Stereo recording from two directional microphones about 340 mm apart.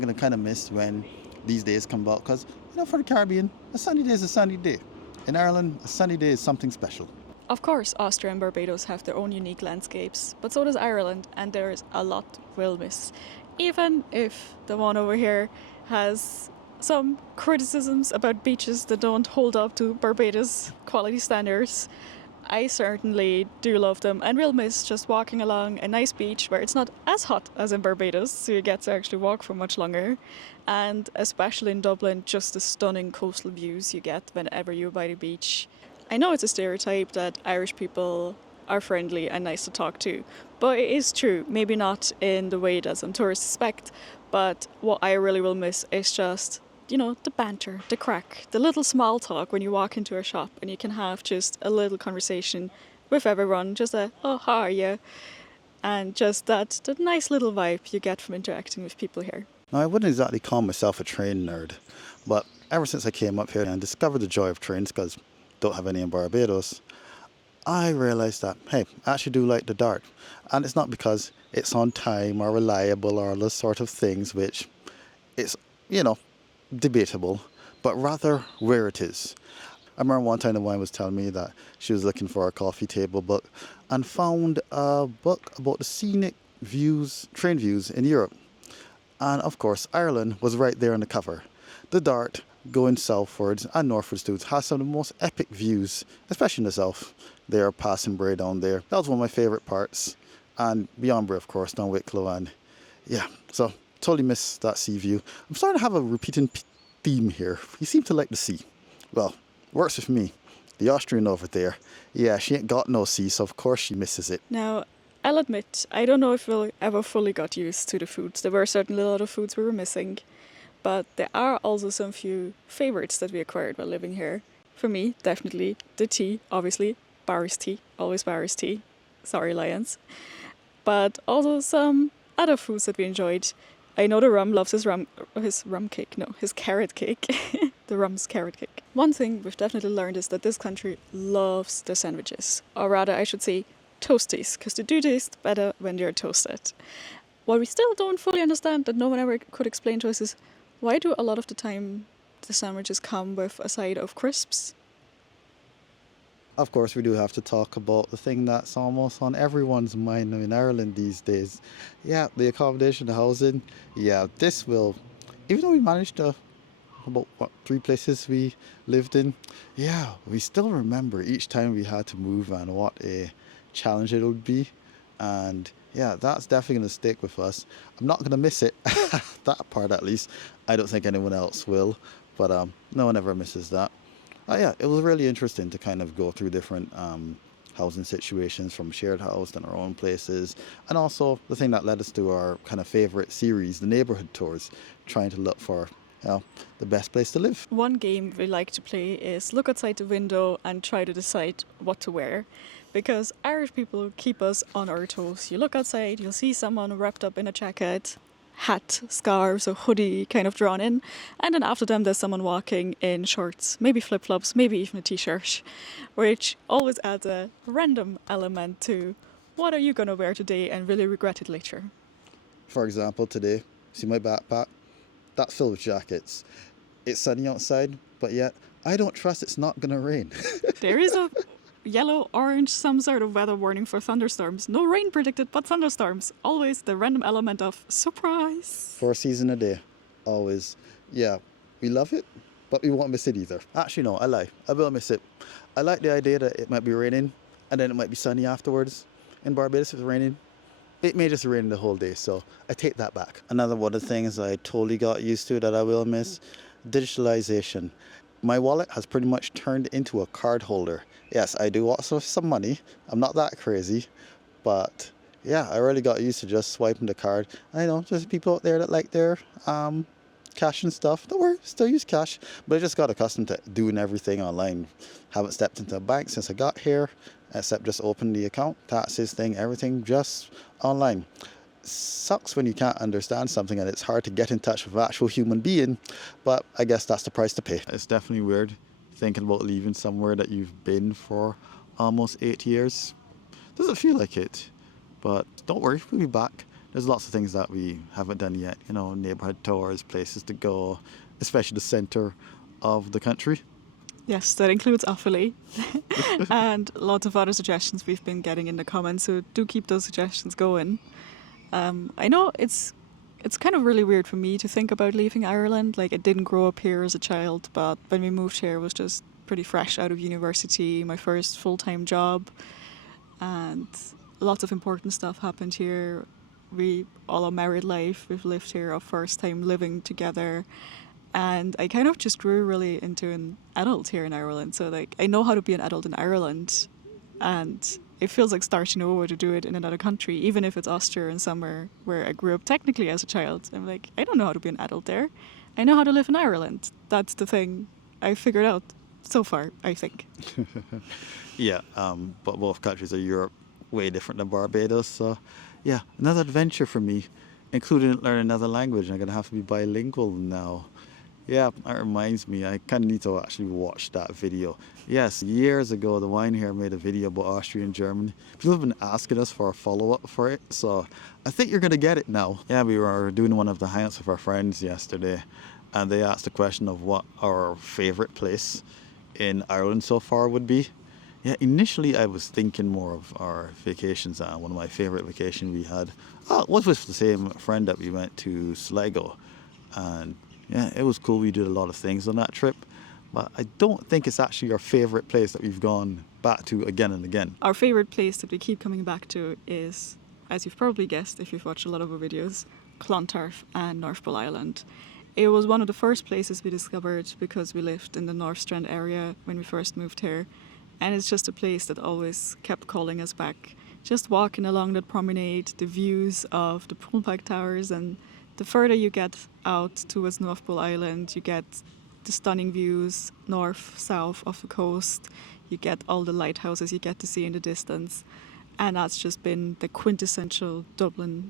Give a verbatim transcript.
I'm going to kind of miss when these days come about, because, you know, for the Caribbean, a sunny day is a sunny day. In Ireland, a sunny day is something special. Of course, Austria and Barbados have their own unique landscapes, but so does Ireland, and there is a lot we'll miss. Even if the one over here has some criticisms about beaches that don't hold up to Barbados quality standards, I certainly do love them, and we'll miss just walking along a nice beach where it's not as hot as in Barbados, so you get to actually walk for much longer, and especially in Dublin, just the stunning coastal views you get whenever you're by the beach. I know it's a stereotype that Irish people are friendly and nice to talk to, but it is true, maybe not in the way that some tourists suspect, but what I really will miss is just, you know, the banter, the crack, the little small talk when you walk into a shop and you can have just a little conversation with everyone, just a, oh, how are you? And just that, that nice little vibe you get from interacting with people here. Now, I wouldn't exactly call myself a train nerd, but ever since I came up here and discovered the joy of trains, because don't have any in Barbados, I realised that, hey, I actually do like the Dart. And it's not because it's on time or reliable or those sort of things which it's, you know, debatable, but rather where it is. I remember one time the wine was telling me that she was looking for a coffee table book and found a book about the scenic views, train views in Europe. And of course, Ireland was right there on the cover. The Dart, going southwards and northwards too, has some of the most epic views, especially in the south. They are passing Bray down there. That was one of my favourite parts. And beyond Bray, of course, down Wicklow. And yeah, so totally miss that sea view. I'm starting to have a repeating p- theme here. You seem to like the sea. Well, works with me. The Austrian over there, yeah, she ain't got no sea, so of course she misses it. Now, I'll admit, I don't know if we'll ever fully got used to the foods. There were certainly a lot of foods we were missing. But there are also some few favourites that we acquired while living here. For me, definitely the tea, obviously. Barry's tea, always Barry's tea. Sorry, Lions. But also some other foods that we enjoyed. I know the rum loves his rum, his rum cake, no, his carrot cake. The rum's carrot cake. One thing we've definitely learned is that this country loves the sandwiches. Or rather, I should say toasties, because they do taste better when they're toasted. What we still don't fully understand, that no one ever could explain to us, is why do a lot of the time the sandwiches come with a side of crisps? Of course, we do have to talk about the thing that's almost on everyone's mind in Ireland these days. Yeah, the accommodation, the housing. Yeah, this will, even though we managed to, about what, three places we lived in, yeah, we still remember each time we had to move and what a challenge it would be. And yeah, that's definitely going to stick with us. I'm not going to miss it, that part at least. I don't think anyone else will, but um, no one ever misses that. Oh yeah, it was really interesting to kind of go through different um, housing situations, from shared house and our own places. And also the thing that led us to our kind of favourite series, the neighbourhood tours, trying to look for, you know, the best place to live. One game we like to play is look outside the window and try to decide what to wear. Because Irish people keep us on our toes. You look outside, you'll see someone wrapped up in a jacket, hat, scarves or hoodie kind of drawn in. And then after them there's someone walking in shorts, maybe flip-flops, maybe even a t-shirt. Which always adds a random element to what are you going to wear today and really regret it later. For example, today, see my backpack? That's filled with jackets. It's sunny outside, but yet I don't trust it's not going to rain. There is a yellow, orange, some sort of weather warning for thunderstorms. No rain predicted, but thunderstorms. Always the random element of surprise. Four seasons a day. Always. Yeah, we love it, but we won't miss it either. Actually, no, I lie. I will miss it. I like the idea that it might be raining and then it might be sunny afterwards. In Barbados, if it's raining, it may just rain the whole day, so I take that back. Another one of the things I totally got used to that I will miss, digitalization. My wallet has pretty much turned into a card holder. Yes, I do also have some money. I'm not that crazy, but yeah, I really got used to just swiping the card. I know there's people out there that like their um, cash and stuff. Don't worry, still use cash, but I just got accustomed to doing everything online. Haven't stepped into a bank since I got here, except just open the account, taxes thing, everything just online. Sucks when you can't understand something and it's hard to get in touch with an actual human being, but I guess that's the price to pay. It's definitely weird thinking about leaving somewhere that you've been for almost eight years. Doesn't feel like it, but don't worry, we'll be back. There's lots of things that we haven't done yet, you know, neighborhood tours, places to go, especially the center of the country. Yes, that includes Offaly and lots of other suggestions we've been getting in the comments, so do keep those suggestions going. Um, I know it's it's kind of really weird for me to think about leaving Ireland. Like, I didn't grow up here as a child, but when we moved here, it was just pretty fresh out of university, my first full-time job, and lots of important stuff happened here. We all are married life, we've lived here our first time living together, and I kind of just grew really into an adult here in Ireland. So like, I know how to be an adult in Ireland, and it feels like starting over to do it in another country, even if it's Austria and somewhere where I grew up technically as a child. I'm like, I don't know how to be an adult there. I know how to live in Ireland. That's the thing I figured out so far, I think. Yeah, um, but both countries are Europe, way different than Barbados. So yeah, another adventure for me, including learning another language. I'm going to have to be bilingual now. Yeah, that reminds me, I kind of need to actually watch that video. Yes, years ago, The Wine Here made a video about Austria and Germany. People have been asking us for a follow-up for it, so I think you're going to get it now. Yeah, we were doing one of the hangouts with our friends yesterday, and they asked the question of what our favourite place in Ireland so far would be. Yeah, initially I was thinking more of our vacations, and uh, one of my favourite vacations we had oh, was with the same friend that we went to Sligo, and yeah, it was cool. We did a lot of things on that trip, but I don't think it's actually our favourite place that we've gone back to again and again. Our favourite place that we keep coming back to is, as you've probably guessed if you've watched a lot of our videos, Clontarf and North Bull Island. It was one of the first places we discovered because we lived in the North Strand area when we first moved here, and it's just a place that always kept calling us back. Just walking along that promenade, the views of the Poolpark Towers, and the further you get out towards North Bull Island, you get the stunning views north, south of the coast, you get all the lighthouses you get to see in the distance, and that's just been the quintessential Dublin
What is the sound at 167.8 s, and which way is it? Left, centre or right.
Speech, left.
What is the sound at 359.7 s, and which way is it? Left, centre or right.
Speech, left.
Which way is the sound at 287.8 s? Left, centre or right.
Left.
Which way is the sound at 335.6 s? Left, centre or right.
Right.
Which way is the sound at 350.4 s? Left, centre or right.
Left.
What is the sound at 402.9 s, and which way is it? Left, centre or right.
Speech, right.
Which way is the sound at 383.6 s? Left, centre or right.
Left.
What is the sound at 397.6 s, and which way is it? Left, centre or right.
Speech, right.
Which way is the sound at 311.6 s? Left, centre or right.
Right.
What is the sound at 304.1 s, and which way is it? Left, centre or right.
Speech, right.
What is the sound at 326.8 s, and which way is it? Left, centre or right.
Speech, right.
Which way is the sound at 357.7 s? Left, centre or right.
Left.